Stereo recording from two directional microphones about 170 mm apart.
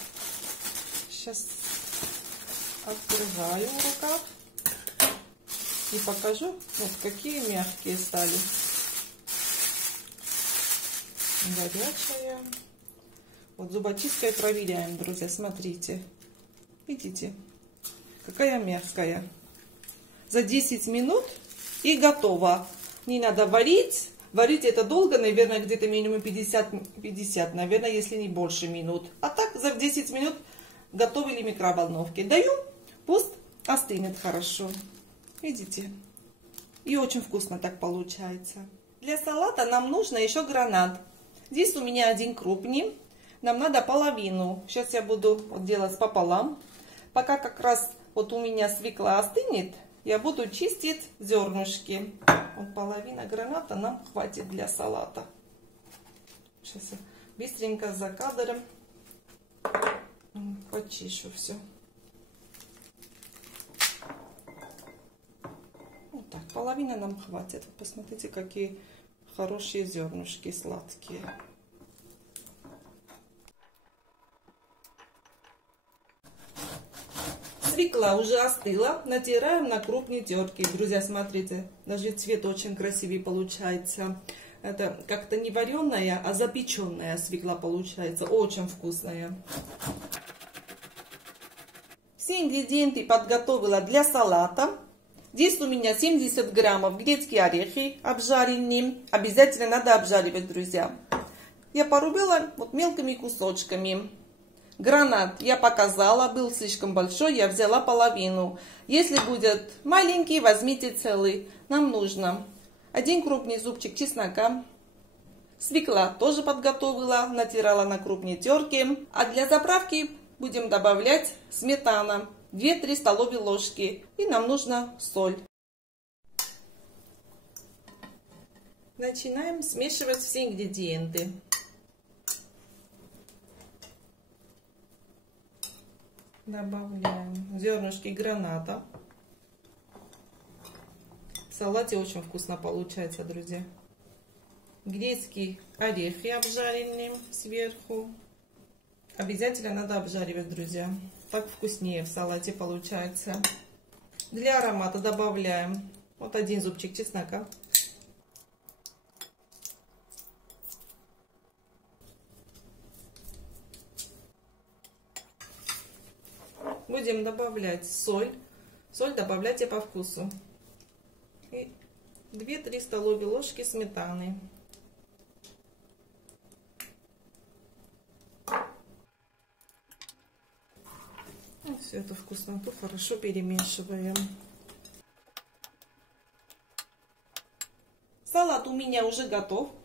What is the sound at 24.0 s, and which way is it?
Speech, 35° right (ahead or behind).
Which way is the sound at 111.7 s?
25° right (ahead or behind).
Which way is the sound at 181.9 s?
60° right (ahead or behind).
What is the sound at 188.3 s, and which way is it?
A woman's voice, 45° right (ahead or behind).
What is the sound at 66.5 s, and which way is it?
Speech, 35° right (ahead or behind).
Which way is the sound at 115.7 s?
30° right (ahead or behind).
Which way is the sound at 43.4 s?
40° right (ahead or behind).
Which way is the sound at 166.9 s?
50° right (ahead or behind).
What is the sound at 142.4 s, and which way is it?
Speech, 55° right (ahead or behind).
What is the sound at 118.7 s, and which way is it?
A woman's voice, 25° right (ahead or behind).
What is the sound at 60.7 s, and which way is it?
Speech, 35° right (ahead or behind).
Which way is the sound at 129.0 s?
55° right (ahead or behind).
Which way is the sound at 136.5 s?
55° right (ahead or behind).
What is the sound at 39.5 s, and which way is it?
Speech, 40° right (ahead or behind).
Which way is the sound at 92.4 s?
20° right (ahead or behind).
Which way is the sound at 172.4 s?
55° right (ahead or behind).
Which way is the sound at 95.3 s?
35° right (ahead or behind).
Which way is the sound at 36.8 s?
40° right (ahead or behind).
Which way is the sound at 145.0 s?
55° right (ahead or behind).